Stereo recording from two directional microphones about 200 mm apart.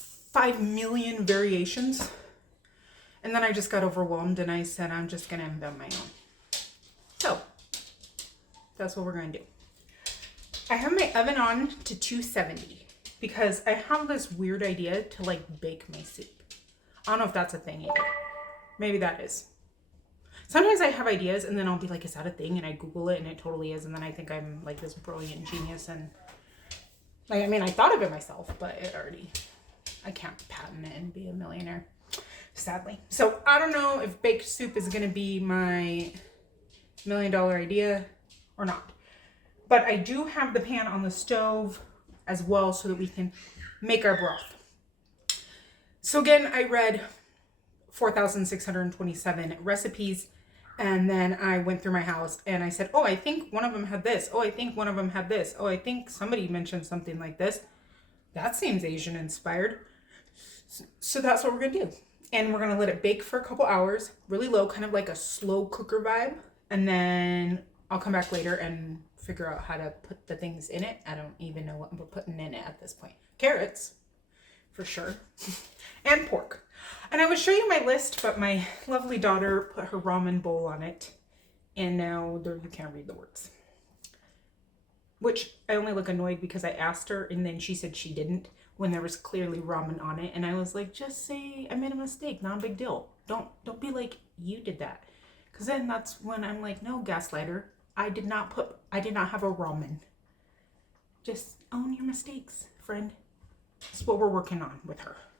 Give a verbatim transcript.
five million variations. And then I just got overwhelmed and I said, I'm just going to invent my own. So that's what we're going to do. I have my oven on to two seventy because I have this weird idea to like bake my soup. I don't know if that's a thing either. Maybe that is. Sometimes I have ideas and then I'll be like, is that a thing? And I Google it and it totally is. And then I think I'm like this brilliant genius. And like, I mean, I thought of it myself, but it already, I can't patent it and be a millionaire, sadly. So I don't know if baked soup is going to be my million dollar idea or not. But I do have the pan on the stove as well so that we can make our broth. So again, I read four thousand six hundred twenty-seven recipes and then I went through my house and I said, oh, I think one of them had this. Oh, I think one of them had this. Oh, I think somebody mentioned something like this. That seems Asian inspired. So that's what we're going to do. And we're going to let it bake for a couple hours, really low, kind of like a slow cooker vibe. And then I'll come back later and figure out how to put the things in it. I don't even know what we're putting in it at this point. Carrots, for sure, and pork. And I would show you my list, but my lovely daughter put her ramen bowl on it. And now there you can't read the words. Which I only look annoyed because I asked her and then she said she didn't when there was clearly ramen on it. And I was like, just say I made a mistake, not a big deal. Don't, don't be like, you did that. Because then that's when I'm like, no, gaslighter. I did not put, I did not have a ramen. Just own your mistakes, friend. That's what we're working on with her.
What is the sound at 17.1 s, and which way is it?
A woman's voice, centre (ahead or behind).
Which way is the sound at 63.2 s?
Centre (ahead or behind).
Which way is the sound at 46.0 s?
Centre (ahead or behind).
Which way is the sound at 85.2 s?
5° left (ahead or behind).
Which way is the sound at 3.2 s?
Centre (ahead or behind).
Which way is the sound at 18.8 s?
Centre (ahead or behind).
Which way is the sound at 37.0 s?
Centre (ahead or behind).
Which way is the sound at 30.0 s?
5° left (ahead or behind).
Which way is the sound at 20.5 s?
Centre (ahead or behind).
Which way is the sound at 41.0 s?
15° left (ahead or behind).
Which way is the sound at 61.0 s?
Centre (ahead or behind).